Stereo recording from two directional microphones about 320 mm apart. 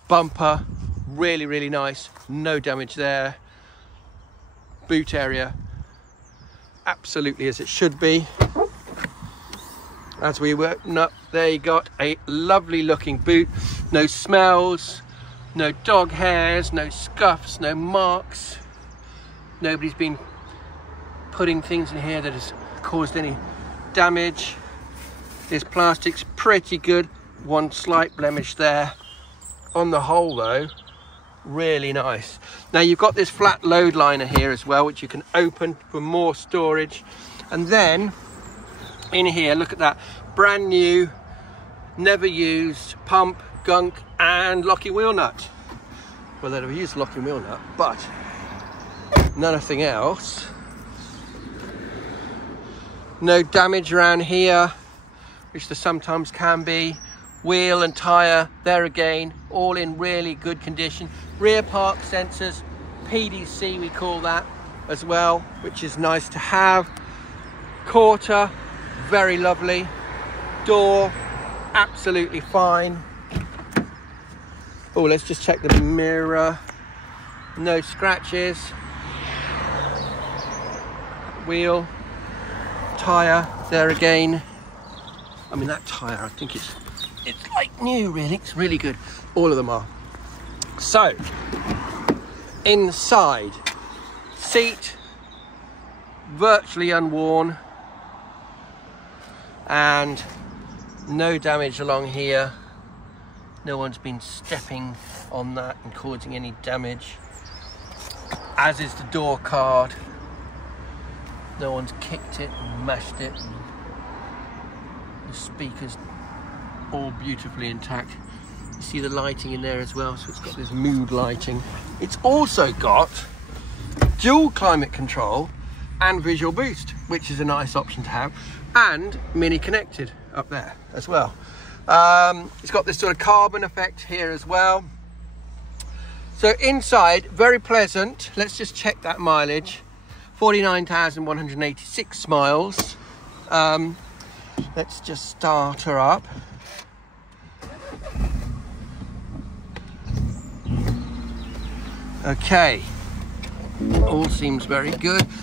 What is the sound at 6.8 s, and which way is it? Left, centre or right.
Speech, centre.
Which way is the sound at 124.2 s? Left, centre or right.
Centre.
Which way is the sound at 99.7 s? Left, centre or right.
Centre.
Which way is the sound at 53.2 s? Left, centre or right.
Centre.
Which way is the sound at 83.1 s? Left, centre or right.
Centre.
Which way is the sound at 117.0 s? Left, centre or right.
Centre.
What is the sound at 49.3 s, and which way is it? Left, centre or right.
Speech, centre.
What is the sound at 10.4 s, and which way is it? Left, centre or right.
Speech, centre.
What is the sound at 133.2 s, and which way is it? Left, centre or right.
Speech, centre.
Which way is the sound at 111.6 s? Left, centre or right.
Centre.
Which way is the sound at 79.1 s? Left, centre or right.
Left.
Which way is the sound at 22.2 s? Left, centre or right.
Centre.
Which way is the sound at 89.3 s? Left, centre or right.
Centre.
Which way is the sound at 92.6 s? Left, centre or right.
Centre.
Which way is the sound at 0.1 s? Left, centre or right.
Centre.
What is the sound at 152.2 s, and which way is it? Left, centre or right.
Speech, centre.